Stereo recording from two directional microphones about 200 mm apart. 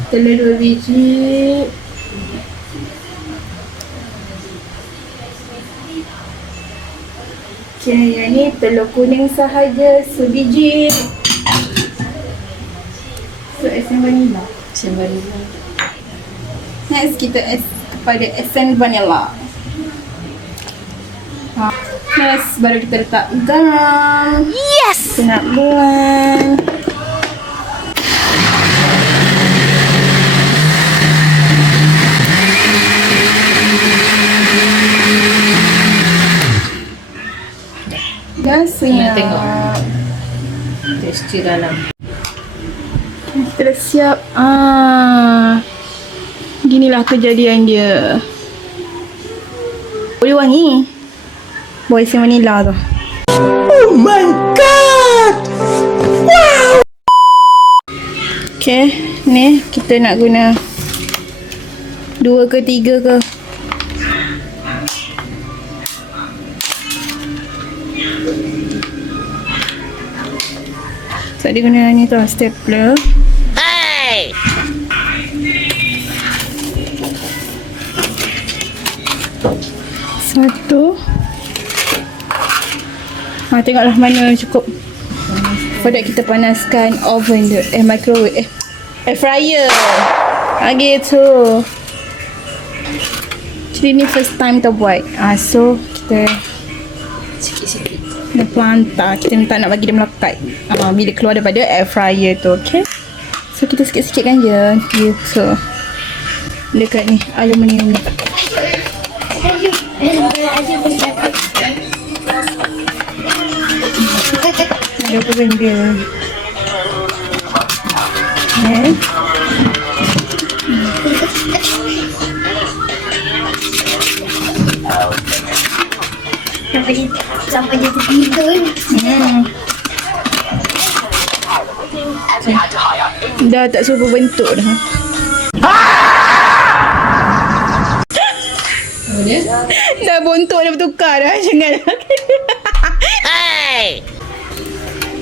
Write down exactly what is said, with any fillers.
তেলে দিয়ে দিয়েছি yang ni telur kuning sahaja sebiji. So esen vanilla. Esen vanilla. Next kita es kepada esen vanilla. Next baru kita letak garam. Yes. Kita nak blend. Dan siap. Tengok tekstur dalam. Kita dah siap. Ah, ginilah kejadian dia. Boleh wangi. Boleh esen vanilla tu. Oh my god. Wow. Okay, ni kita nak guna dua ke tiga ke. So dia guna ni tu stapler. Hey. Satu. Ha, tengoklah mana cukup. Pada kita panaskan oven dia, eh microwave, eh air fryer. Ha gitu. Jadi ni first time kita buat. Ah, so kita sikit-sikit. Dia pelantar. Kita tak nak bagi dia melekat uh, bila keluar daripada air fryer tu. Okay. So kita sikit-sikitkan je. Gitu. Dekat ni aluminium ni. Ada apa benda. Okay. Sampai dia, sampai dia tertidur. Hmm. Dah tak suruh berbentuk dah. Apa dia? Dah bentuk dah bertukar dah. Jangan. Hey!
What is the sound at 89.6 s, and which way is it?
Speech, centre (ahead or behind).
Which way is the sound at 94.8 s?
5° right (ahead or behind).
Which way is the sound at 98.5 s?
30° left (ahead or behind).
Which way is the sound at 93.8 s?
40° right (ahead or behind).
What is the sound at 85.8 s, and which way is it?
A woman's voice, 20° right (ahead or behind).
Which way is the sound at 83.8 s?
Centre (ahead or behind).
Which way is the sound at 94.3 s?
25° right (ahead or behind).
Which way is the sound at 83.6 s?
20° left (ahead or behind).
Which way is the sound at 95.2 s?
5° left (ahead or behind).